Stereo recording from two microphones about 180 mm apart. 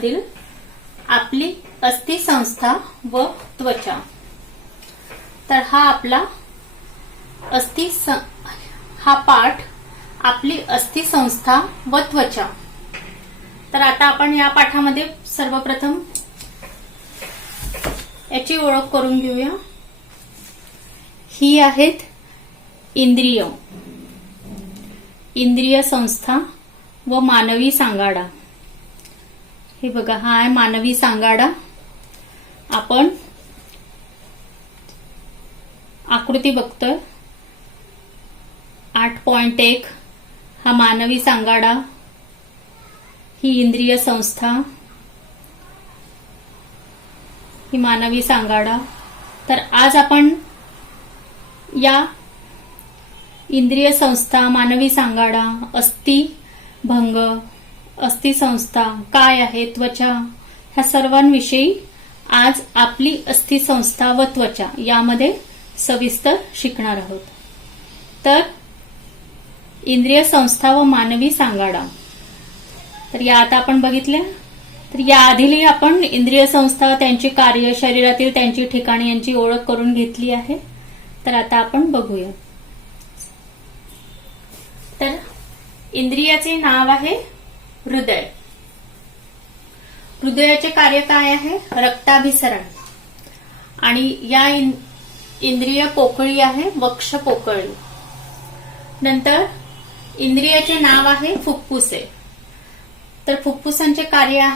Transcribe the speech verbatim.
आपली अस्थिसंस्था व त्वचा। तर हा आपला अस्थि हा पाठ आपली अस्थिसंस्था व त्वचा। तर आता आपण या पाठामध्ये सर्वप्रथम याची ओळख करून घेऊया। ही आहेत इंद्रिय, इंद्रिय संस्था व मानवी सांगाडा। हे बघा, हा आहे मानवी सांगाडा। आपण आकृती बघतोय आठ पॉइंट एक, हा मानवी सांगाडा, ही इंद्रिय संस्था, ही मानवी सांगाडा। तर आज आपण या इंद्रिय संस्था, मानवी सांगाडा, अस्थिभंग, अस्थिसंस्था काय आहे, त्वचा, ह्या सर्वांविषयी आज आपली अस्थिसंस्था व त्वचा यामध्ये सविस्तर शिकणार आहोत। तर इंद्रिय संस्था व मानवी सांगाडा, तर या आता आपण बघितल्या। तर या आधीही आपण इंद्रिय संस्था, त्यांची कार्य, शरीरातील त्यांची ठिकाणे यांची ओळख करून घेतली आहे। तर आता आपण बघूया। तर इंद्रियाचे नाव आहे हृदय। हृदयाचे कार्य काय आहे, रक्ताभिसरण। आणि या इंद्रिय पोकळी आहे वक्ष पोकळी। नंतर इंद्रियाचे नाव आहे फुफ्फुसे। तर फुफ्फुसांचे कार्य आहे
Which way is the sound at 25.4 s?
40° left (ahead or behind).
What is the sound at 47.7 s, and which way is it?
A woman's voice, 40° left (ahead or behind).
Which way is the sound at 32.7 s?
40° left (ahead or behind).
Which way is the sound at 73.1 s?
40° left (ahead or behind).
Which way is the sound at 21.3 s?
40° left (ahead or behind).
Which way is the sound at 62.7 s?
45° left (ahead or behind).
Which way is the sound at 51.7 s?
40° left (ahead or behind).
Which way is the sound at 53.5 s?
40° left (ahead or behind).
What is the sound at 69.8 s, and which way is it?
Speech, 45° left (ahead or behind).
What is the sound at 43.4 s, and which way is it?
A woman's voice, 40° left (ahead or behind).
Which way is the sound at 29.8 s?
40° left (ahead or behind).